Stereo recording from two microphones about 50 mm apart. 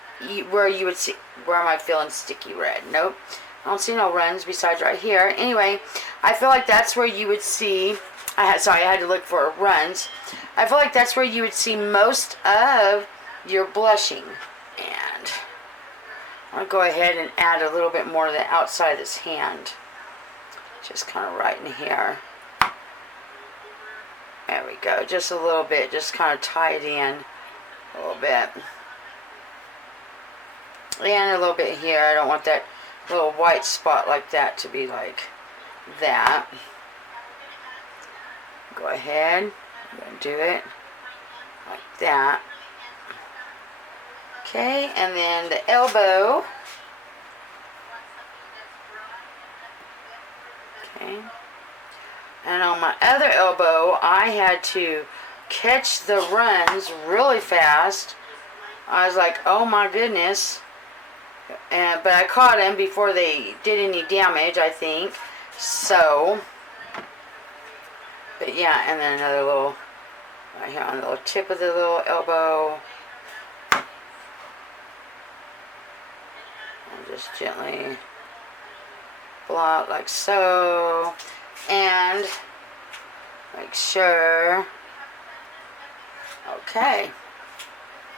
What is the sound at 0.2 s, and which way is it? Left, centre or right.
Speech, left.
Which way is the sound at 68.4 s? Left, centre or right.
Left.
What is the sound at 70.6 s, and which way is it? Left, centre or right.
Speech, left.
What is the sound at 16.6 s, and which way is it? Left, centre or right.
Speech, left.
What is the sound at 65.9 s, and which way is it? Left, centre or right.
Speech, left.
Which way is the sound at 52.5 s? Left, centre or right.
Left.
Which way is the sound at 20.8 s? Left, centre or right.
Left.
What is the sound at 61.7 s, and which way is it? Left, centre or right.
Speech, left.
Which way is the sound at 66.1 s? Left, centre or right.
Left.